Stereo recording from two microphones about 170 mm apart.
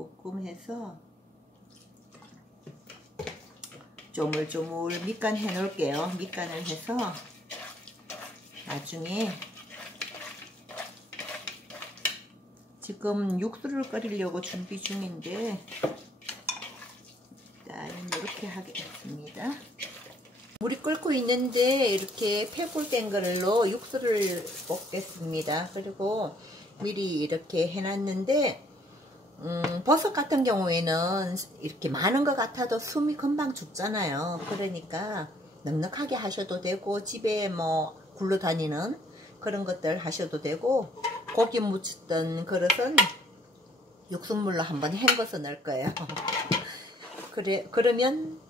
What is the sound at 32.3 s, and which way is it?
Speech, 20° right (ahead or behind).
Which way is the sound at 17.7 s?
5° right (ahead or behind).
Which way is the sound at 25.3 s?
25° right (ahead or behind).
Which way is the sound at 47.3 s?
25° right (ahead or behind).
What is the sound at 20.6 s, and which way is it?
Speech, 25° right (ahead or behind).